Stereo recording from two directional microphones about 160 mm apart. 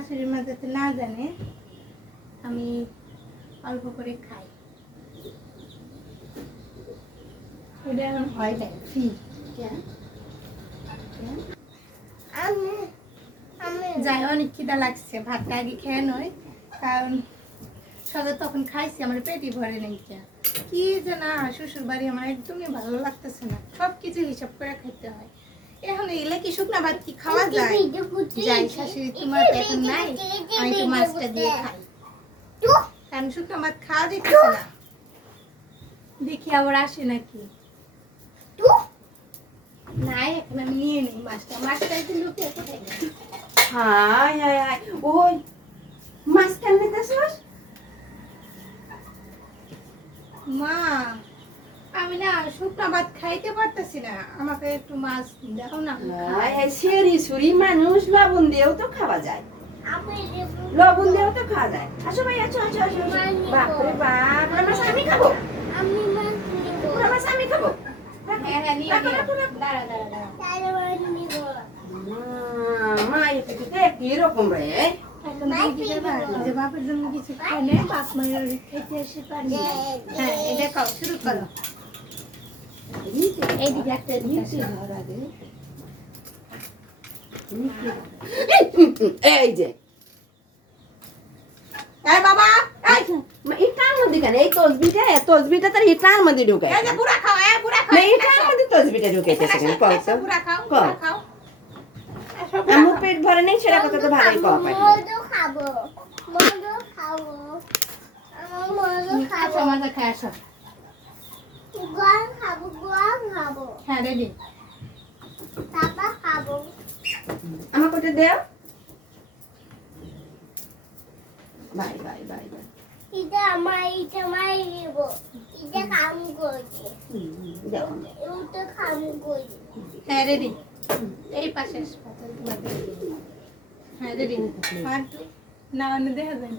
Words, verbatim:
শাশুড়ি মা যাতে না জানে আমি অল্প করে খাই, এটা এখন হয় না ফ্রি। যাই অনেক খিদা লাগছে, ভাতটা আগে খেয়ে নয়, কারণ সবাই তখন খাইছি আমার পেটই ভরে নেই। কি যে না শ্বশুর বাড়ি আমার একদমই ভালো লাগতেছে না, সব কিছু হিসাব করে খাইতে হয়। এখন এগুলো কি শুকনা ভাত কি খাওয়া যায়? যাই শাশুড়ি তোমার এখন নাই, আমি একটু মাছটা দিয়ে খাই, কারণ শুকনা ভাত খাওয়া দিতেছে না। দেখি আবার আসে নাকি নাই, এখন আমি নিয়ে নেই মাছটা। মাছটা কিন্তু কোথায় গেল? হাই হাই হাই, ওই মাছ কেন নিতেছিস? মা আমি না শুকনা ভাত খাইতে পারতেছি না, আমাকে একটু মাছ দাও না। সেরি সুরি মানুষ, লবণ দিয়েও তো খাওয়া যায়, লবণ দিয়েও তো খাওয়া যায়। আসো ভাই আসো আসো আসো। বাপরে বাপ, মাছ আমি খাবো, মাছ আমি খাবো। মা এটা কি এরকম রে? বাপের জন্য কিছু খাইলে বাপ মায়ের খেতে আসে পারি। হ্যাঁ এটা খাও, শুরু করো। এইদিকে একটা এই যে বাবা ইটার মধ্যে কেন এই তসবিটা? তসবিটা তার ইটার মধ্যে ঢুকে পুরা খাও, ইটার মধ্যে তসবিটা ঢুকাইতেছে কেন? আমার পেট ভরে নেই সেটা কথা তো ভালোই কওয়া পাই। মধু খাবো, মধু খাবো, আমার মধু খাবো, মজা খাই আসো। গোল খাবো, গোল খাবো। হ্যাঁ রেডি। বাবা খাবো। আমার কোটে দাও। Bye bye bye bye. এটা আমার, এটা আমার নিব। এটা কাম করবে। দাও। এটা কাম করবে। হ্যাঁ রেডি। এই পাশে হ্যাঁ রেডি। না দেখা যায় না।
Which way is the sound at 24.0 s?
Centre (ahead or behind).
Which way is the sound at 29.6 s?
30° right (ahead or behind).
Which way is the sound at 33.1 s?
Centre (ahead or behind).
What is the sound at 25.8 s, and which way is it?
A woman's voice, centre (ahead or behind).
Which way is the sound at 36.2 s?
10° right (ahead or behind).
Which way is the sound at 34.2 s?
10° right (ahead or behind).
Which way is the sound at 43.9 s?
15° right (ahead or behind).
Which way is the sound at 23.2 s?
5° right (ahead or behind).